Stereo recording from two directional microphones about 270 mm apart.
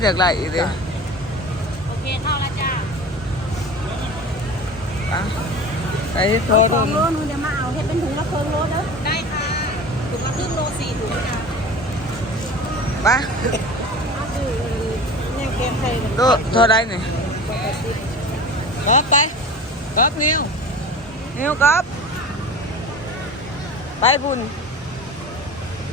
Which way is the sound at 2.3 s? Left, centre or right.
Left.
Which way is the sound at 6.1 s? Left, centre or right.
Left.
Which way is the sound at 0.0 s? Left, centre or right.
Centre.